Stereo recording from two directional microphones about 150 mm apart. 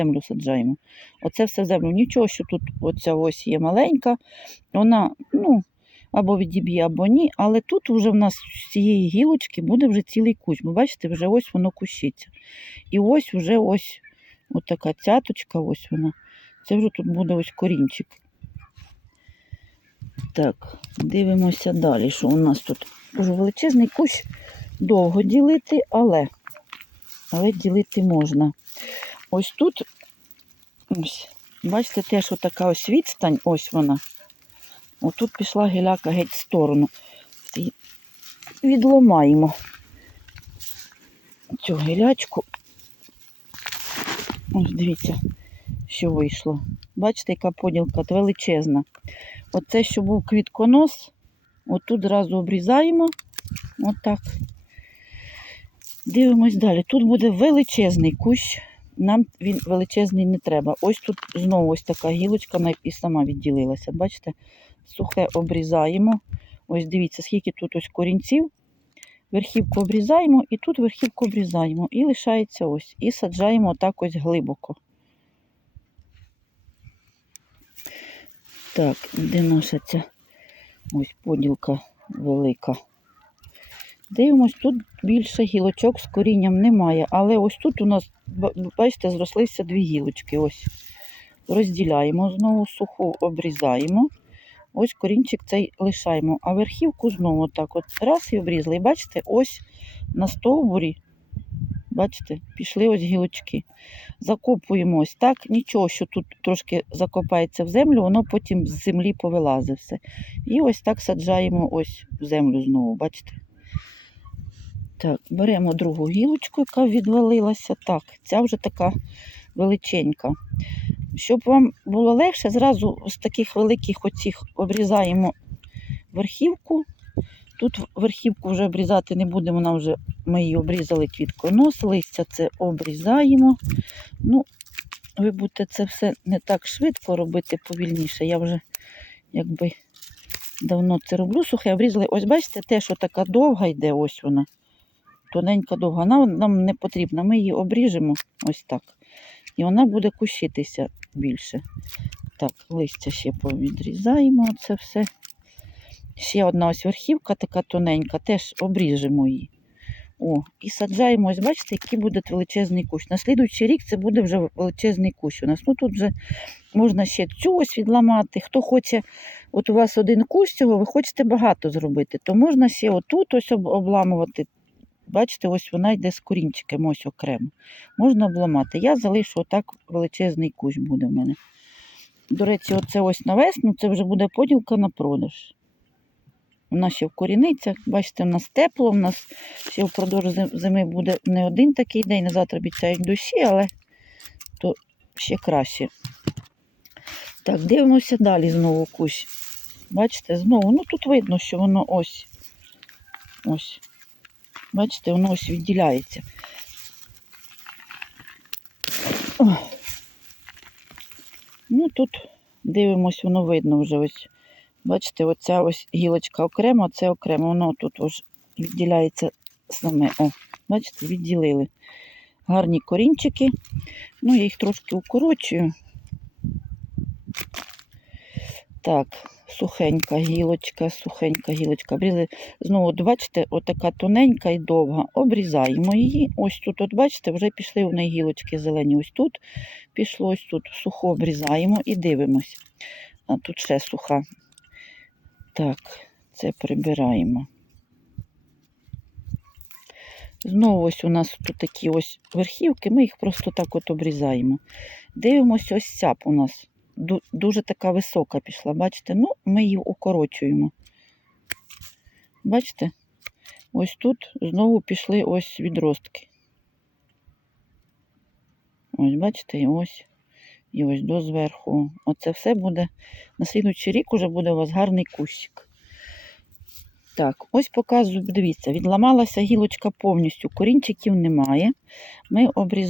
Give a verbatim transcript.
землю саджаємо. Оце все в землю. Нічого, що тут оця ось є маленька, вона, ну, або відіб'є, або ні. Але тут вже в нас з цієї гілочки буде вже цілий кущ. Ви бачите, вже ось воно кущиться. І ось вже ось от така цяточка, ось вона. Це вже тут буде ось корінчик. Так, дивимося далі, що у нас тут дуже величезний кущ. Довго ділити, але, але ділити можна. Ось тут, ось, бачите, теж отака ось відстань, ось вона. Отут пішла гіляка геть в сторону. Відломаємо цю гілячку. Ось дивіться, що вийшло. Бачите, яка поділка величезна. Оце, що був квітконос, отут зразу обрізаємо. Отак. Дивимось далі. Тут буде величезний кущ. Нам він величезний не треба. Ось тут знову ось така гілочка і сама відділилася. Бачите? Сухе обрізаємо. Ось дивіться, скільки тут ось корінців. Верхівку обрізаємо і тут верхівку обрізаємо. І лишається ось. І саджаємо отак ось глибоко. Так, де наша ця ось поділка велика. Дивимось, тут більше гілочок з корінням немає. Але ось тут у нас, бачите, зрослися дві гілочки. Ось. Розділяємо, знову суху обрізаємо. Ось корінчик цей лишаємо. А верхівку знову так от раз і обрізали. І бачите, ось на стовбурі, бачите, пішли ось гілочки. Закопуємо ось так. Нічого, що тут трошки закопається в землю, воно потім з землі повилазить все. І ось так саджаємо ось в землю знову, бачите. Так, беремо другу гілочку, яка відвалилася. Так, ця вже така величенька. Щоб вам було легше, зразу з таких великих оцих обрізаємо верхівку. Тут верхівку вже обрізати не будемо, нам вже ми її обрізали квітконос, листя це обрізаємо. Ну, ви будете це все не так швидко робити, повільніше. Я вже якби давно це роблю, сухе обрізали. Ось бачите, те, що така довга йде, ось вона. Тоненька довга, нам, нам не потрібна. Ми її обріжемо ось так. І вона буде кущитися більше. Так, листя ще повідрізаємо це все. Ще одна ось верхівка така тоненька, теж обріжемо її. О, і саджаємо, ось бачите, який буде величезний кущ. На слідуючий рік це буде вже величезний кущ у нас. Ну тут вже можна ще цю ось відламати. Хто хоче, от у вас один кущ цього, ви хочете багато зробити, то можна ще отут ось обламувати. Бачите, ось вона йде з корінчиком, ось окремо. Можна обламати. Я залишу отак величезний кущ буде в мене. До речі, оце ось на весну, це вже буде поділка на продаж. Вона ще вкоріниться. Бачите, у нас тепло, у нас ще впродовж зими буде не один такий день, на завтра обіцяють дощі, але то ще краще. Так, дивимося далі знову кущ. Бачите, знову, ну тут видно, що воно ось, ось. Бачите, воно ось відділяється. О. Ну тут дивимось, воно видно вже ось. Бачите, оця ось гілочка окремо, це окремо. Воно тут ось відділяється саме. О, бачите, відділили. Гарні корінчики. Ну, я їх трошки укорочую. Так, сухенька гілочка, сухенька гілочка. Обрізали. Знову, бачите, отака тоненька і довга. Обрізаємо її. Ось тут, от бачите, вже пішли у неї гілочки зелені. Ось тут пішло, ось тут. Сухо обрізаємо і дивимось. А тут ще суха. Так, це прибираємо. Знову ось у нас тут такі ось верхівки, ми їх просто так от обрізаємо. Дивимося, ось ця у нас. Дуже така висока пішла, бачите? Ну, ми її укорочуємо. Бачите? Ось тут знову пішли ось відростки. Ось, бачите, і ось. І ось до зверху. Оце все буде, на слідуючий рік уже буде у вас гарний кущик. Так, ось показую, дивіться, відламалася гілочка повністю, корінчиків немає. Ми обрізаємо.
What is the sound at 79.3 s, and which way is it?
Speech, 65° left (ahead or behind).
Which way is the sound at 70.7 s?
10° left (ahead or behind).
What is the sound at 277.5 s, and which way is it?
Speech, 15° left (ahead or behind).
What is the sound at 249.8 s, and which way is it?
Speech, 5° left (ahead or behind).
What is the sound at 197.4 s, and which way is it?
Speech, 70° left (ahead or behind).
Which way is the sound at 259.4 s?
10° left (ahead or behind).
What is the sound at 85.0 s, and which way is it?
Speech, centre (ahead or behind).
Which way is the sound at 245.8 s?
10° left (ahead or behind).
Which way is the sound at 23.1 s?
20° left (ahead or behind).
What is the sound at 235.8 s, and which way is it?
Speech, 10° left (ahead or behind).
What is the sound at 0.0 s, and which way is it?
Speech, 10° left (ahead or behind).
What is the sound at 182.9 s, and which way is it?
Speech, 10° left (ahead or behind).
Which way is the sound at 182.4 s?
25° left (ahead or behind).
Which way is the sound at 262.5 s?
5° left (ahead or behind).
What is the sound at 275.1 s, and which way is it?
Speech, 25° left (ahead or behind).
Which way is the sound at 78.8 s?
50° left (ahead or behind).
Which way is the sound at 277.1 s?
30° left (ahead or behind).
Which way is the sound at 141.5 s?
10° left (ahead or behind).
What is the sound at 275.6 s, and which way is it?
Neigh, 65° left (ahead or behind).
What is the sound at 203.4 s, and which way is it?
Speech, centre (ahead or behind).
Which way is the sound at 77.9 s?
50° left (ahead or behind).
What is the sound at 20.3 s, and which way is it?
Speech, 50° left (ahead or behind).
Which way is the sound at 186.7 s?
10° left (ahead or behind).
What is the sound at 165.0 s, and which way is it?
Speech, 10° left (ahead or behind).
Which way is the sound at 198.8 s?
10° left (ahead or behind).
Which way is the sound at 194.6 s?
Centre (ahead or behind).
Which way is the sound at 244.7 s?
5° left (ahead or behind).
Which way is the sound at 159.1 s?
5° left (ahead or behind).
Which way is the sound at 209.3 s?
20° left (ahead or behind).